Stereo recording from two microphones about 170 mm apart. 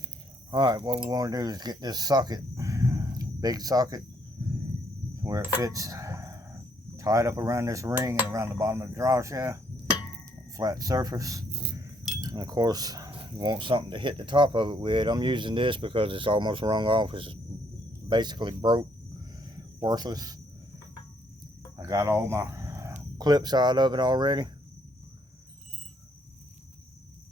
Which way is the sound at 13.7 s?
30° right (ahead or behind).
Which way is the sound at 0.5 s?
25° right (ahead or behind).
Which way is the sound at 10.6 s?
20° right (ahead or behind).